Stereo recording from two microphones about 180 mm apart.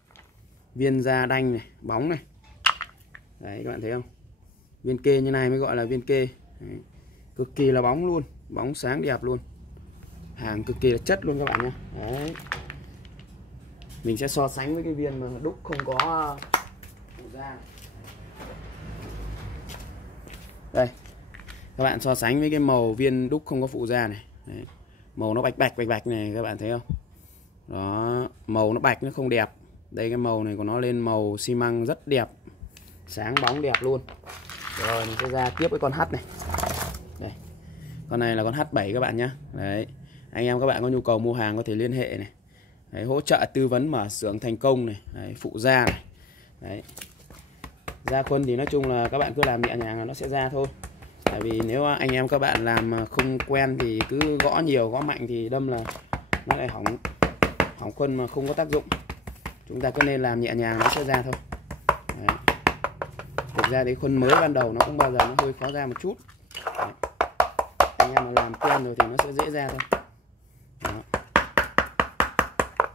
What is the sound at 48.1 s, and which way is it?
Speech, 40° left (ahead or behind).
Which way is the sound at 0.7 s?
55° left (ahead or behind).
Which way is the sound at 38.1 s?
50° left (ahead or behind).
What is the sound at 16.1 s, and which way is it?
Speech, 20° left (ahead or behind).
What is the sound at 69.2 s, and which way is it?
Speech, 45° left (ahead or behind).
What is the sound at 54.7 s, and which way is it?
Speech, 45° left (ahead or behind).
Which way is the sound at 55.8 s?
5° right (ahead or behind).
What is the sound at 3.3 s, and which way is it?
Speech, 50° left (ahead or behind).